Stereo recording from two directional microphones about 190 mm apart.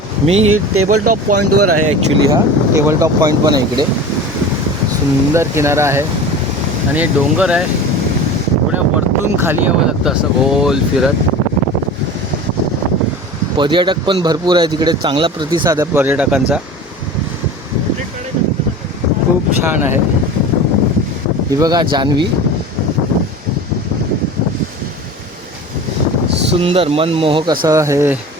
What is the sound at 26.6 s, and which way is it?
Speech, 30° right (ahead or behind).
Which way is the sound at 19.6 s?
10° right (ahead or behind).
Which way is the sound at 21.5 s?
20° right (ahead or behind).